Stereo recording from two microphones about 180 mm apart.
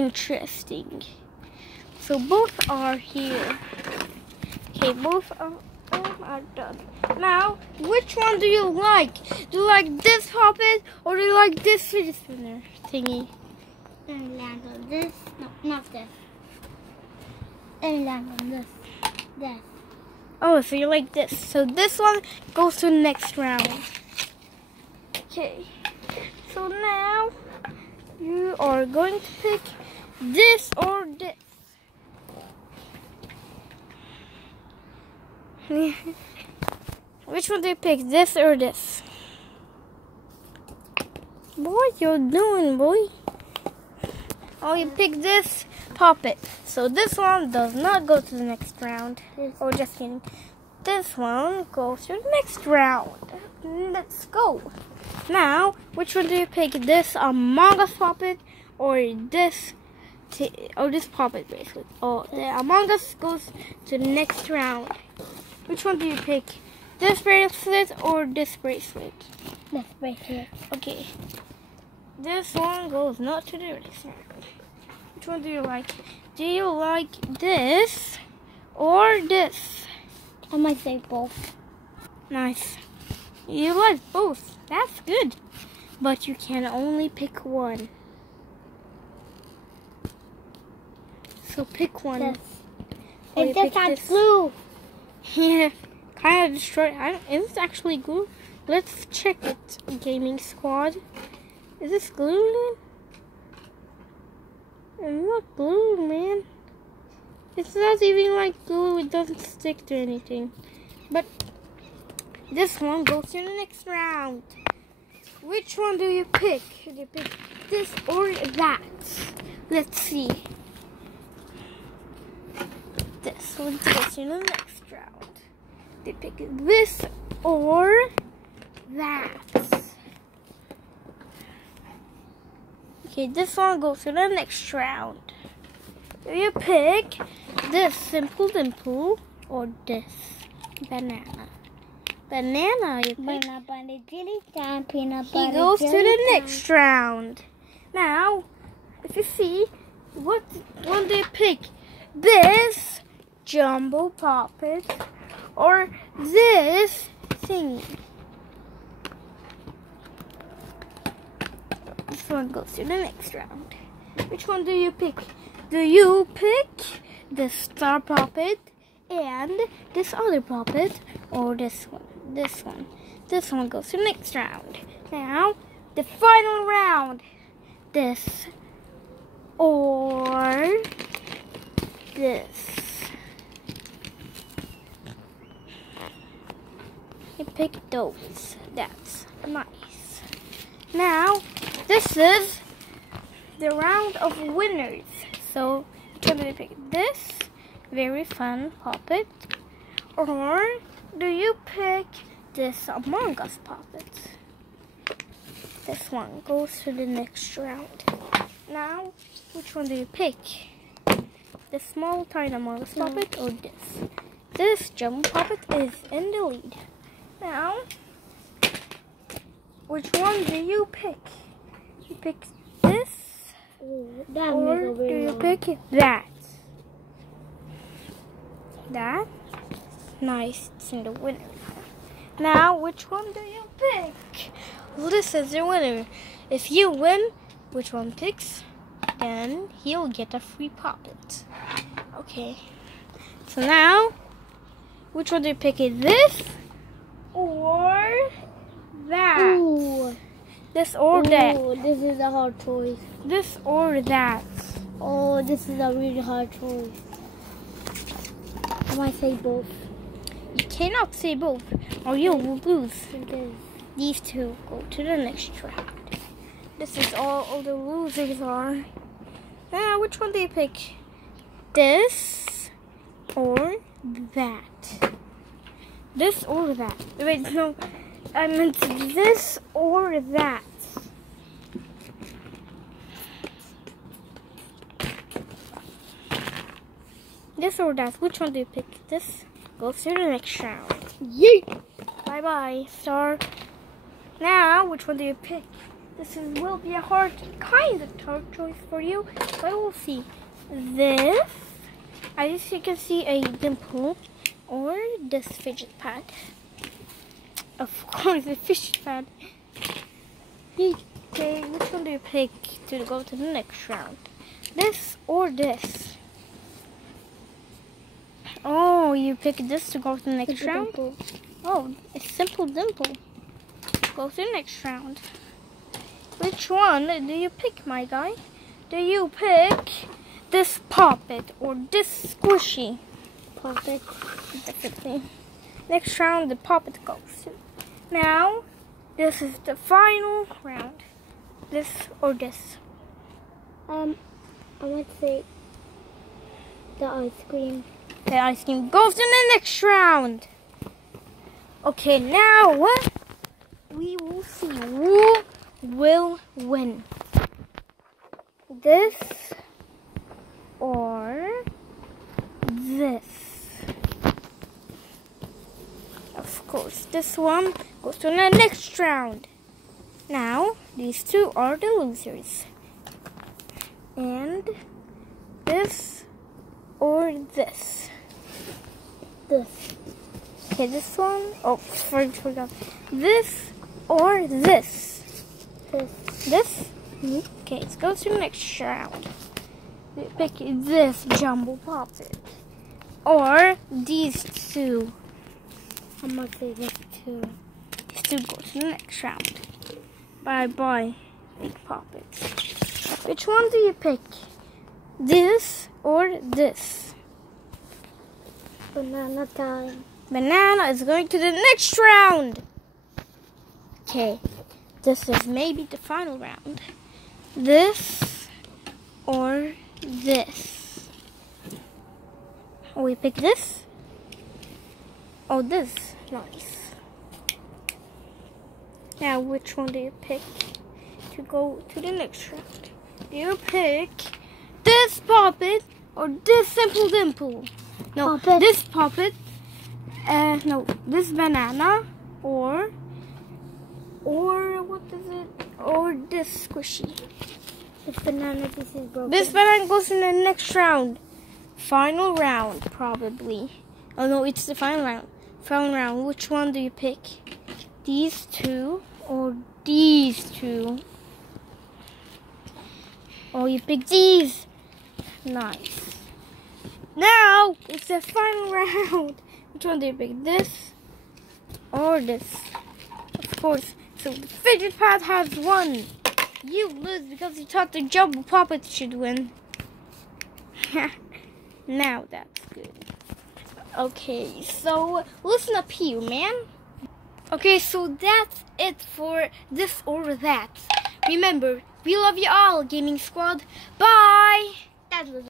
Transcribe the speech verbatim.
Interesting. So both are here. Okay, both of them are done. Now, which one do you like? Do you like this puppet or do you like this fidget spinner thingy? And land on this. No, not this. And land on this. This. Oh, so you like this. So this one goes to the next round. Okay. So now you are going to pick this or this. Which one do you pick? This or this? What you doing, boy? Oh, you pick this puppet. So this one does not go to the next round. Oh, just kidding. This one goes to the next round. Let's go. Now, which one do you pick? This Among Us puppet or this? Or this puppet, basically. Oh, the Among Us goes to the next round. Which one do you pick? This bracelet or this bracelet? This bracelet. Okay. This one goes not to the next round. Which one do you like? Do you like this or this? I might say both. Nice. You like both. That's good. But you can only pick one. So pick one. This. It just has glue. Yeah, kind of destroyed. I don't, is this actually glue? Let's check it, Gaming Squad. Is this glue, man? It's not glue, man. It's not even like glue. It doesn't stick to anything. But this one goes to the next round. Which one do you pick? Do you pick this or that? Let's see. This one goes to the next round. They pick this or that. Okay, this one goes to the next round. Do you pick this Simple Dimple or this banana? Banana, you pick. Banana, banana, jelly time, peanut butter. He goes to the next round. Now, if you see, what one do you pick? This Jumbo Puppet or this thing? This one goes to the next round. Which one do you pick? Do you pick the Star Puppet and this other puppet or this one? This one. This one goes to the next round. Now, the final round. This or this. You pick those. That's nice. Now, this is the round of winners. So, I'm going to pick this very fun puppet, or do you pick this Among Us puppet? This one goes to the next round. Now, which one do you pick? The small tiny Among Us puppet or this? This Jumbo puppet is in the lead. Now, which one do you pick? You pick this that or do you pick that? That? Nice, it's in the winner. Now, which one do you pick? This is the winner. If you win, which one picks? Then he'll get a free puppet. Okay. So now, which one do you pick? Is this or that? Ooh. This or Ooh, that. This is a hard choice. This or that. Oh, this is a really hard choice. I might say both. You cannot say both, or you will lose. These two go to the next round. This is all, all the losers are. Now, which one do you pick? This or that? This or that? Wait, no. I meant this or that. This or that. Which one do you pick? This goes to the next round. Yeet! Bye bye, star. Now, which one do you pick? This is, will be a hard, kind of hard choice for you, but we'll see. This, as you can see, a dimple, or this fidget pad. Of course, a fidget pad. Okay, which one do you pick to go to the next round? This or this? Oh, you pick this to go to the next simple round? Dimple. Oh, a simple dimple. Go to the next round. Which one do you pick, my guy? Do you pick this Pop-It or this Squishy? Pop-It, definitely. Next round, the Pop-It goes to. Now, this is the final round. This or this? Um, I might say the ice cream. The ice cream goes to the next round. Okay, now what? We will see who will win. This or this? Of course, this one goes to the next round. Now, these two are the losers. And this or this? This. Okay, this one. Oh, sorry, forgot. This or this? This. This? Mm-hmm. Okay, let's go to the next round. Pick this Jumbo Pop-It. Or these two. I'm gonna say this two. These two go to the next round. Bye bye, big Pop-It. Which one do you pick? This or this? Banana time. Banana is going to the next round. Okay, this is maybe the final round. This or this? We pick this. Oh, this. Nice. Now, which one do you pick to go to the next round? Do you pick this Pop-It or this Simple Dimple? No, Pop-It. This Pop-It. Uh, no, this banana or or what is it? Or this Squishy. This banana, this is broken. This banana goes in the next round. Final round, probably. Oh no, it's the final round. Final round. Which one do you pick? These two or these two? Oh, you pick these. Nice. Now it's the final round. Which one do you pick? This or this? Of course. So the fidget pad has won. You lose because you thought the Jumbo Pop-It should win. Now that's good. Okay, so listen up here, man. Okay, so that's it for this or that. Remember, we love you all, Gaming Squad. Bye. That was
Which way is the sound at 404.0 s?
Centre (ahead or behind).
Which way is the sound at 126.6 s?
20° right (ahead or behind).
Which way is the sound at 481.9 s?
Centre (ahead or behind).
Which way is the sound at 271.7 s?
25° right (ahead or behind).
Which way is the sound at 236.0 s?
5° right (ahead or behind).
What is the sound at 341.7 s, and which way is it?
A woman's voice, centre (ahead or behind).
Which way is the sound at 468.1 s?
15° right (ahead or behind).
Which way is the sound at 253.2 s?
10° right (ahead or behind).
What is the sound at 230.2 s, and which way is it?
Speech, 25° right (ahead or behind).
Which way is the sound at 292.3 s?
Centre (ahead or behind).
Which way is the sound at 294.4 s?
10° right (ahead or behind).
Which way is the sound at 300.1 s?
5° right (ahead or behind).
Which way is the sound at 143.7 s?
35° left (ahead or behind).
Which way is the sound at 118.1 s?
5° right (ahead or behind).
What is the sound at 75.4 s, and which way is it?
Speech, 5° right (ahead or behind).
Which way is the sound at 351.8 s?
10° right (ahead or behind).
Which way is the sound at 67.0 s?
5° left (ahead or behind).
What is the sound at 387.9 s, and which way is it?
Speech, centre (ahead or behind).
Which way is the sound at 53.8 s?
20° right (ahead or behind).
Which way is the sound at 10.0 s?
10° right (ahead or behind).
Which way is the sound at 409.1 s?
25° left (ahead or behind).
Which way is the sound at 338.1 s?
15° right (ahead or behind).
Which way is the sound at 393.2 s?
Centre (ahead or behind).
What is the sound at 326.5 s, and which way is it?
Speech, centre (ahead or behind).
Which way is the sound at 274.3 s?
25° right (ahead or behind).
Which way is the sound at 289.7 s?
15° right (ahead or behind).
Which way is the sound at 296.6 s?
20° right (ahead or behind).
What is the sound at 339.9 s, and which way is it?
Speech, 30° right (ahead or behind).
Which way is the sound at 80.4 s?
30° left (ahead or behind).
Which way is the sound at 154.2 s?
25° right (ahead or behind).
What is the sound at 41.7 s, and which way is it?
Speech, 10° left (ahead or behind).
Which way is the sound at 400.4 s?
Centre (ahead or behind).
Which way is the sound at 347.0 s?
Centre (ahead or behind).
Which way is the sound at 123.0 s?
Centre (ahead or behind).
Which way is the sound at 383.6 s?
Centre (ahead or behind).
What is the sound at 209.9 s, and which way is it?
Speech, 5° right (ahead or behind).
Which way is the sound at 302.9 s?
5° left (ahead or behind).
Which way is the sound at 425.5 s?
15° right (ahead or behind).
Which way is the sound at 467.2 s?
5° right (ahead or behind).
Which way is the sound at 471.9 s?
5° right (ahead or behind).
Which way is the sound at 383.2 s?
5° right (ahead or behind).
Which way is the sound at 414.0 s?
5° right (ahead or behind).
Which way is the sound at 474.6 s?
10° right (ahead or behind).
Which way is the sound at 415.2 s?
Centre (ahead or behind).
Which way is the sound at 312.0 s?
10° right (ahead or behind).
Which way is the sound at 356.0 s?
10° right (ahead or behind).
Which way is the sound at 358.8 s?
10° left (ahead or behind).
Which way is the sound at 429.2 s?
5° right (ahead or behind).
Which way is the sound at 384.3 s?
10° left (ahead or behind).